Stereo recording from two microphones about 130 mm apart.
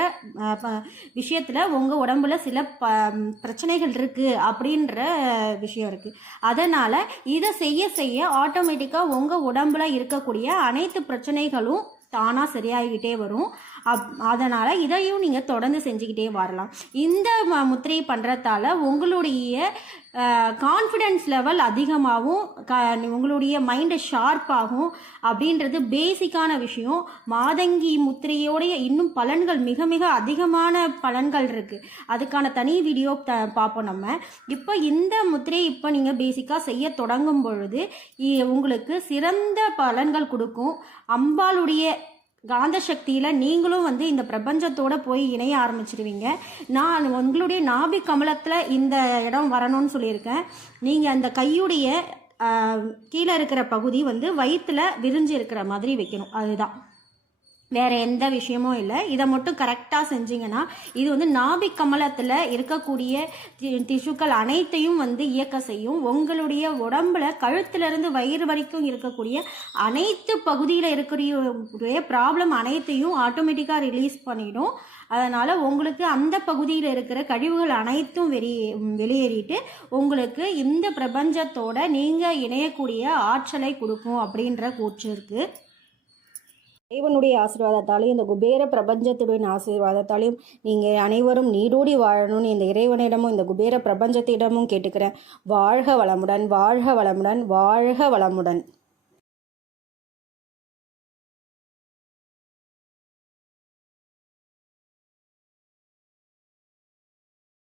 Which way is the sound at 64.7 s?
10° right (ahead or behind).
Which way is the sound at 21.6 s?
10° right (ahead or behind).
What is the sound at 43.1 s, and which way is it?
A woman's voice, 10° right (ahead or behind).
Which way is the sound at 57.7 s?
15° right (ahead or behind).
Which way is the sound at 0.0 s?
15° right (ahead or behind).